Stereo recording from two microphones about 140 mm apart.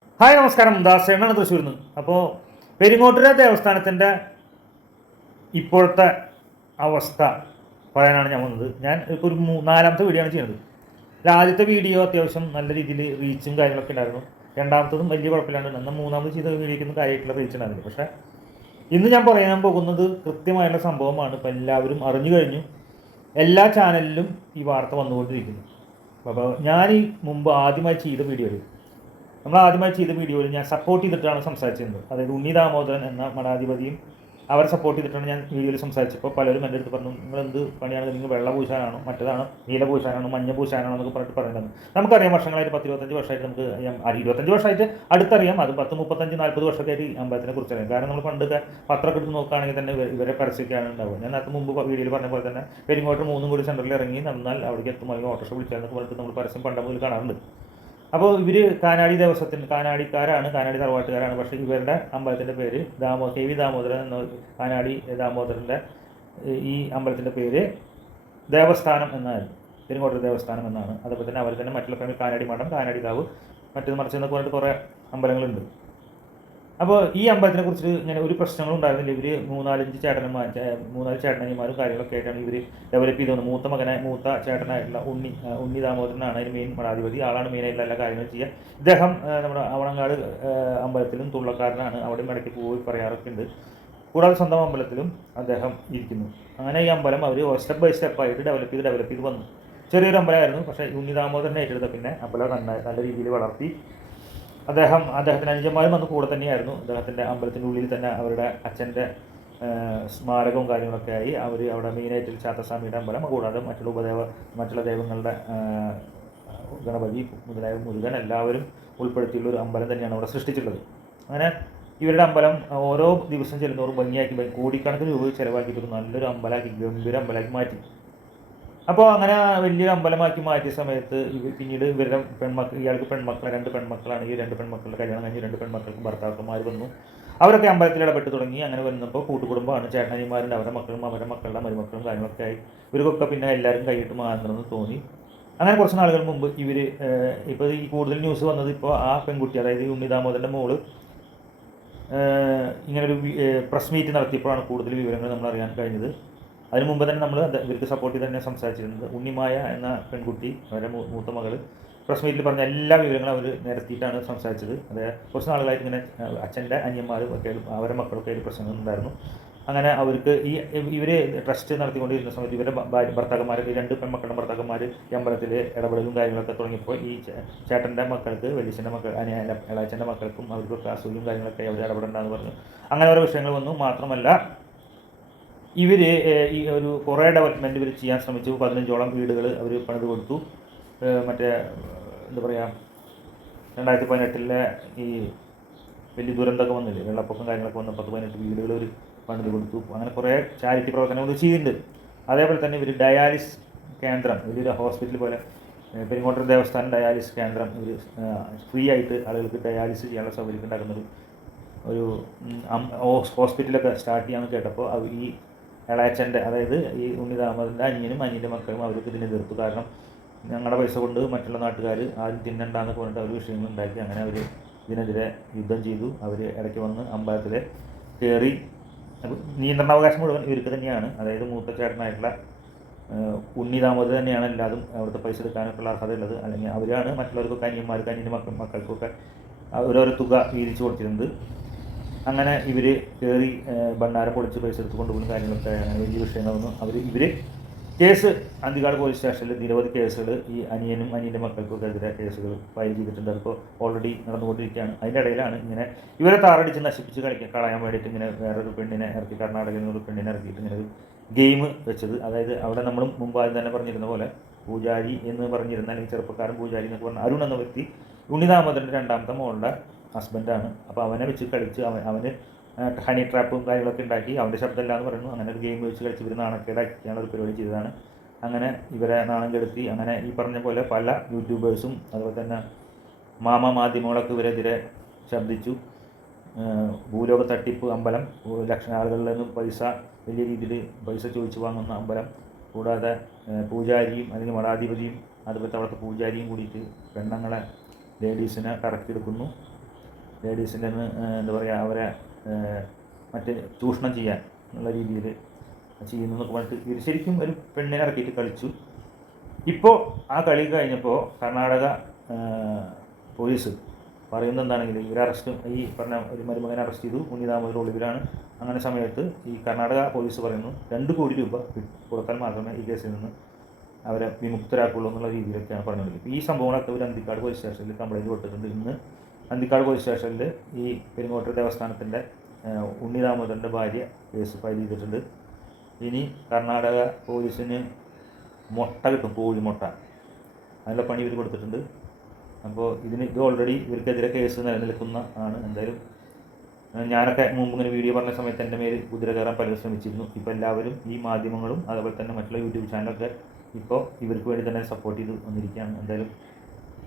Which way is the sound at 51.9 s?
35° right (ahead or behind).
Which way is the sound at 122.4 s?
15° left (ahead or behind).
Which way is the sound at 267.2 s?
25° right (ahead or behind).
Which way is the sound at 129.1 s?
25° right (ahead or behind).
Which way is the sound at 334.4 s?
30° right (ahead or behind).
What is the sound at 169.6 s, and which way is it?
Speech, 30° right (ahead or behind).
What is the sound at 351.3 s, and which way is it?
Speech, 35° right (ahead or behind).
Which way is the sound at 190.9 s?
30° right (ahead or behind).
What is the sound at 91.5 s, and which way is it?
A man's voice, 30° right (ahead or behind).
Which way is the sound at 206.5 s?
30° right (ahead or behind).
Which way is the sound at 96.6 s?
30° right (ahead or behind).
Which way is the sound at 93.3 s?
35° right (ahead or behind).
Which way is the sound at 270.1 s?
25° right (ahead or behind).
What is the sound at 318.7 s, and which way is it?
Speech, 30° right (ahead or behind).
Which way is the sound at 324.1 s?
30° right (ahead or behind).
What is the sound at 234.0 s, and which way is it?
A man's voice, 30° right (ahead or behind).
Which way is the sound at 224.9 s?
30° right (ahead or behind).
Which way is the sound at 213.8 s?
25° right (ahead or behind).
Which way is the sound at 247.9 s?
25° right (ahead or behind).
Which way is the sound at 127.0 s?
30° right (ahead or behind).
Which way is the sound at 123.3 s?
30° right (ahead or behind).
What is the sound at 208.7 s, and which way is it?
A man's voice, 30° right (ahead or behind).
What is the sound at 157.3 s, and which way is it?
A man's voice, 30° right (ahead or behind).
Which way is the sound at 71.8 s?
30° right (ahead or behind).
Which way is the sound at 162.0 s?
30° right (ahead or behind).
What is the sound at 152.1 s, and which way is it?
A man's voice, 30° right (ahead or behind).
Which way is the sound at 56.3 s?
30° right (ahead or behind).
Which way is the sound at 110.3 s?
30° right (ahead or behind).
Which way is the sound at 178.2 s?
30° right (ahead or behind).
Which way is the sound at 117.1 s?
30° right (ahead or behind).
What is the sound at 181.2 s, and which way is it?
Speech, 30° right (ahead or behind).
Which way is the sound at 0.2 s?
25° right (ahead or behind).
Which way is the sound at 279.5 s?
30° right (ahead or behind).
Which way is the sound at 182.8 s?
30° right (ahead or behind).